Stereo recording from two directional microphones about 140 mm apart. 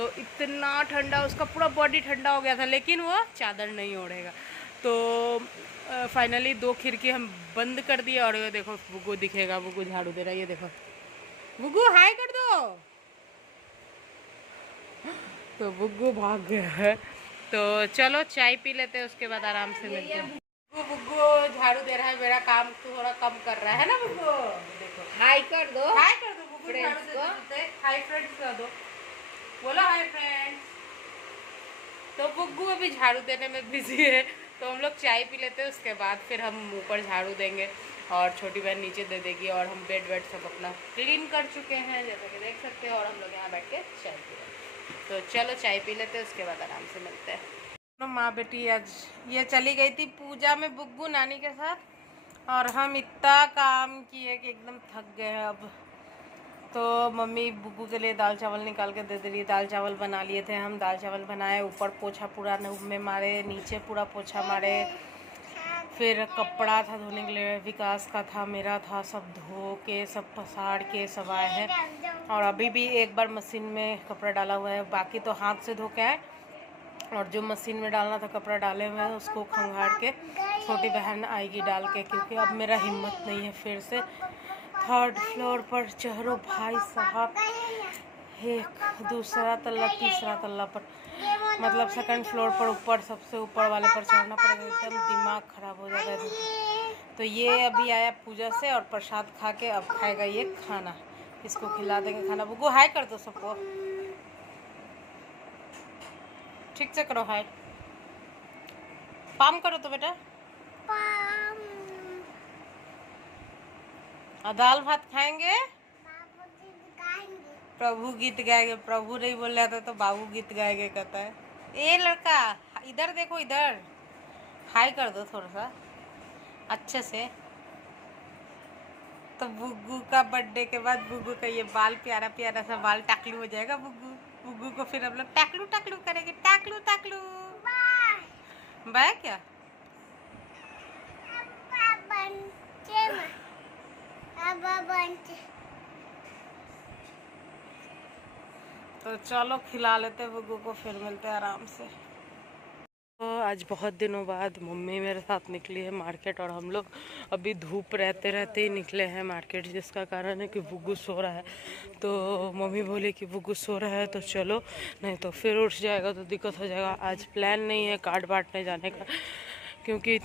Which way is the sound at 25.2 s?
90° right.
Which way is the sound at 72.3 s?
20° right (ahead or behind).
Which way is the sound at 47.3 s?
5° left (ahead or behind).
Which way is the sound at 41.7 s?
35° left (ahead or behind).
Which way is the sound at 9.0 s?
30° right (ahead or behind).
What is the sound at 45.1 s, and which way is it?
Speech, 5° left (ahead or behind).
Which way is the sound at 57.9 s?
30° right (ahead or behind).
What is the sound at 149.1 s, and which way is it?
Speech, 50° right (ahead or behind).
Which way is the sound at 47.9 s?
25° right (ahead or behind).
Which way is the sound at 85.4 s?
35° right (ahead or behind).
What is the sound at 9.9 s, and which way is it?
Speech, 40° right (ahead or behind).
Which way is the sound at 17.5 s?
Centre (ahead or behind).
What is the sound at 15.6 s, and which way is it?
Speech, 50° right (ahead or behind).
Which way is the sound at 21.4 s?
30° left (ahead or behind).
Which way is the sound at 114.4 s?
55° right (ahead or behind).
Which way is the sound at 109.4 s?
45° right (ahead or behind).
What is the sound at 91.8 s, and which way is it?
Speech, 30° right (ahead or behind).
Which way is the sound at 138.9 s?
50° right (ahead or behind).